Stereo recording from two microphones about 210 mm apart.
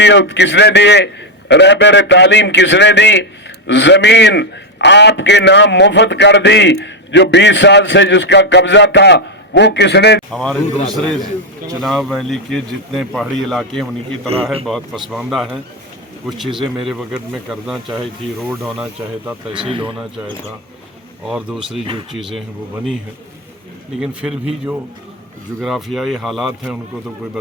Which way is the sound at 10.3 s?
5° left (ahead or behind).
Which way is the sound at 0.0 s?
55° left (ahead or behind).